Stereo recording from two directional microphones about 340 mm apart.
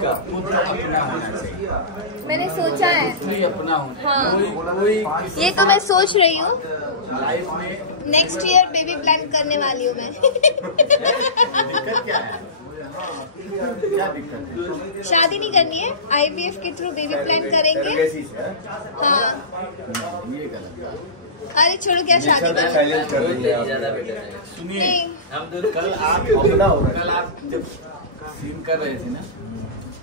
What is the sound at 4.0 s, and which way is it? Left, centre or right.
Speech, centre.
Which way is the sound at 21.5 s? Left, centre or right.
Left.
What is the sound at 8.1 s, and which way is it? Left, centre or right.
A woman's voice, left.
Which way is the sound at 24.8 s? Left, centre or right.
Left.